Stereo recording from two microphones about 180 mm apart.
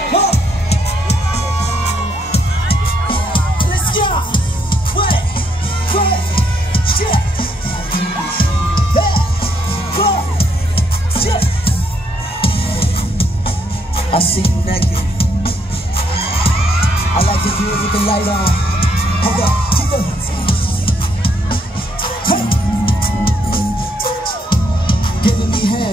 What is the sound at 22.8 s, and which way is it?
Music, 55° left (ahead or behind).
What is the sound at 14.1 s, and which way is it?
Music, 30° left (ahead or behind).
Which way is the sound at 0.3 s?
35° left (ahead or behind).